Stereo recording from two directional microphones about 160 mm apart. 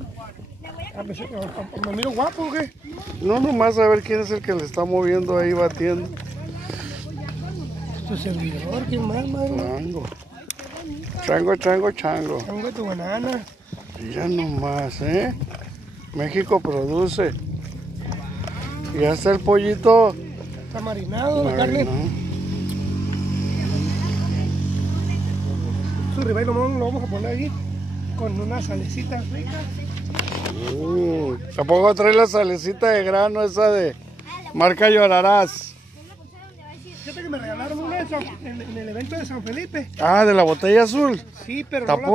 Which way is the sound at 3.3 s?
Centre (ahead or behind).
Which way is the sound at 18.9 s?
10° right (ahead or behind).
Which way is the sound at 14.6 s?
10° right (ahead or behind).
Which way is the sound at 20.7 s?
20° right (ahead or behind).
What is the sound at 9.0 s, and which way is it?
Speech, 20° right (ahead or behind).